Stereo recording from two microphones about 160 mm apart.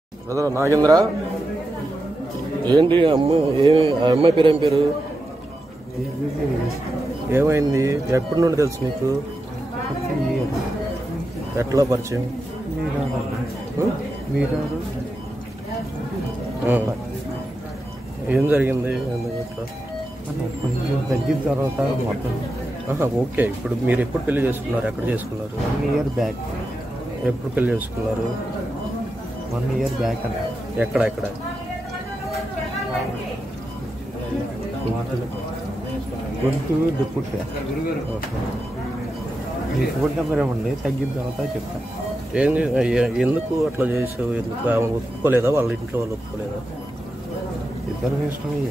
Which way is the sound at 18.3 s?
10° right (ahead or behind).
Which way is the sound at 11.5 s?
20° right (ahead or behind).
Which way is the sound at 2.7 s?
30° right (ahead or behind).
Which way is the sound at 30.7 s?
5° right (ahead or behind).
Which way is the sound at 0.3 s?
20° right (ahead or behind).